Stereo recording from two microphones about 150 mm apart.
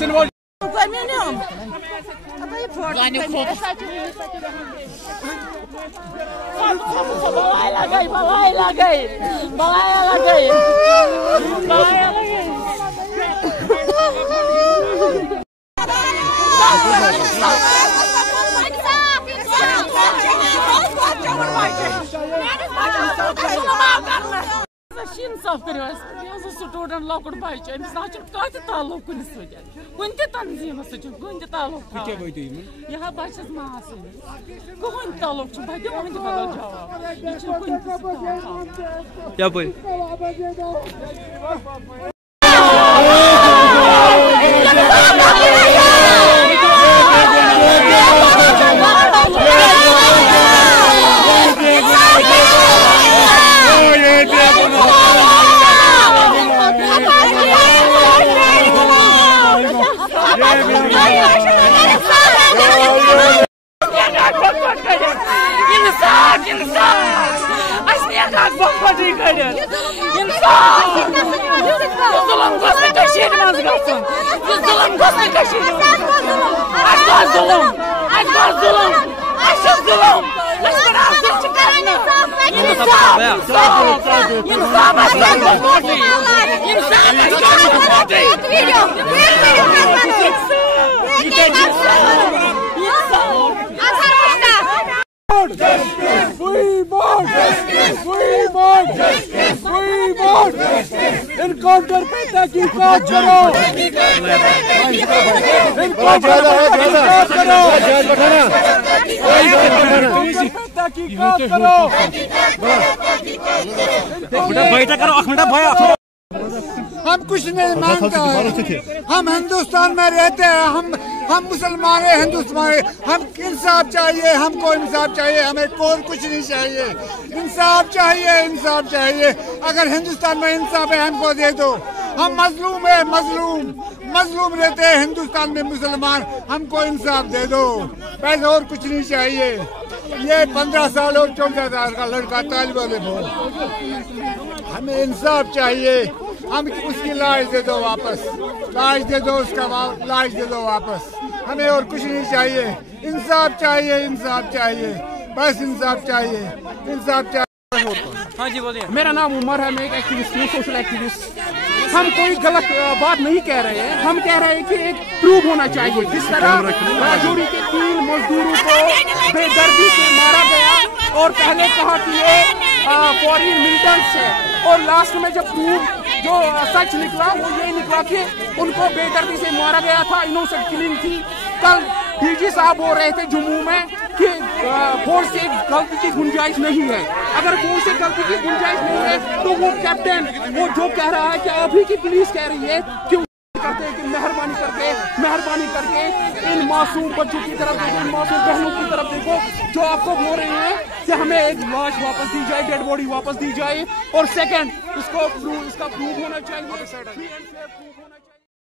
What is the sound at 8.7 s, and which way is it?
Speech, 15° left (ahead or behind).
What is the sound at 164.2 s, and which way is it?
Speech, 45° left (ahead or behind).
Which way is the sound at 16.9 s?
45° left (ahead or behind).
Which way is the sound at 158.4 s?
Centre (ahead or behind).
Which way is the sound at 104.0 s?
90° left.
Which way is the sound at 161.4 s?
90° left.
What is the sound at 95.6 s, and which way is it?
Battle cry, 65° left (ahead or behind).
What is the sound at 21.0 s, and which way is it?
Chatter, 20° left (ahead or behind).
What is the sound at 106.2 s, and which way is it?
Speech, 25° right (ahead or behind).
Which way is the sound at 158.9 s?
10° left (ahead or behind).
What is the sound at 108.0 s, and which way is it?
Speech, 45° right (ahead or behind).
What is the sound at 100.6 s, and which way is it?
Battle cry, 80° left.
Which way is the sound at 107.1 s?
25° left (ahead or behind).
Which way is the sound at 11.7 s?
50° left (ahead or behind).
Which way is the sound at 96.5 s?
40° left (ahead or behind).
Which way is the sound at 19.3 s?
65° left (ahead or behind).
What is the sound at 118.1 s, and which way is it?
Speech, 50° left (ahead or behind).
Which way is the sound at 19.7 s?
45° left (ahead or behind).